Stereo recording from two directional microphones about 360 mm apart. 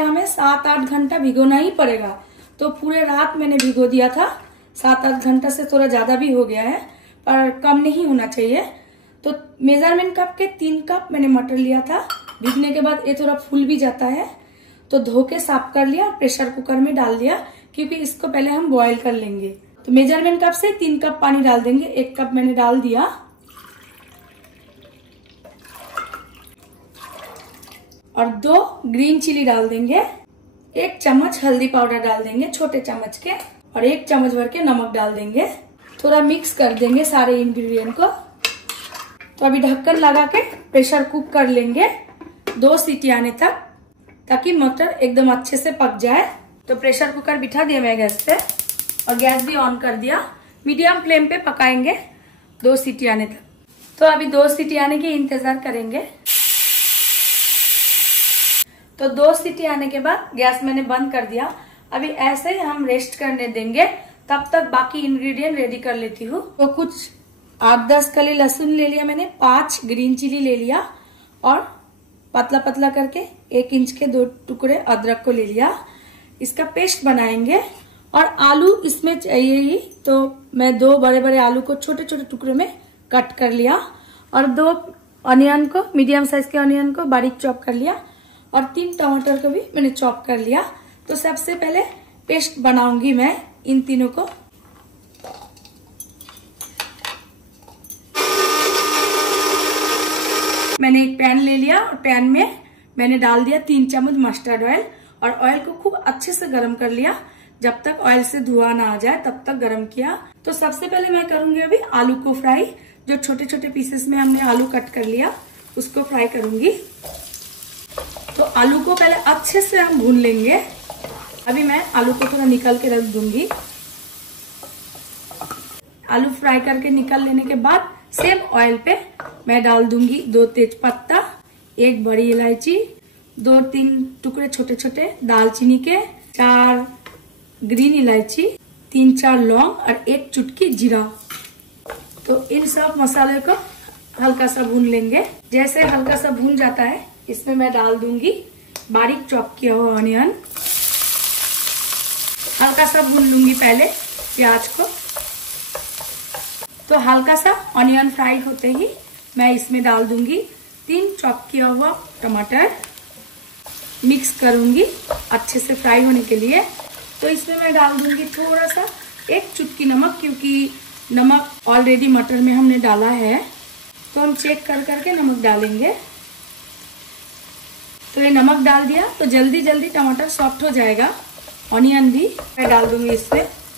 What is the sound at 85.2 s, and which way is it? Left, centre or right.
A woman's voice, centre.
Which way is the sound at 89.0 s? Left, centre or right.
Centre.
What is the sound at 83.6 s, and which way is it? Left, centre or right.
A woman's voice, right.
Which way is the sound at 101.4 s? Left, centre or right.
Centre.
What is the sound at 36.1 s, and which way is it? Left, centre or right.
A woman's voice, centre.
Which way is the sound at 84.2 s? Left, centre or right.
Centre.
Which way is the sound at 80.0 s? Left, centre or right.
Centre.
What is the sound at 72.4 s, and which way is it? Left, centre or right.
A woman's voice, right.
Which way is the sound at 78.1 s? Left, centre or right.
Centre.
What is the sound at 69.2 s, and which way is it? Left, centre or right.
A woman's voice, centre.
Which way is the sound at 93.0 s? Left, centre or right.
Centre.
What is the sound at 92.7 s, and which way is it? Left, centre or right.
A woman's voice, right.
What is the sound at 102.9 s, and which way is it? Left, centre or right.
A woman's voice, right.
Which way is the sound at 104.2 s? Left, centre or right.
Right.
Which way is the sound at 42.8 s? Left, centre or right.
Right.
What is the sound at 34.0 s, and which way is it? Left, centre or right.
A woman's voice, right.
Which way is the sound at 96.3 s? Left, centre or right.
Centre.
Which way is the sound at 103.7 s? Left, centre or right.
Centre.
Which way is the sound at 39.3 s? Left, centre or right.
Right.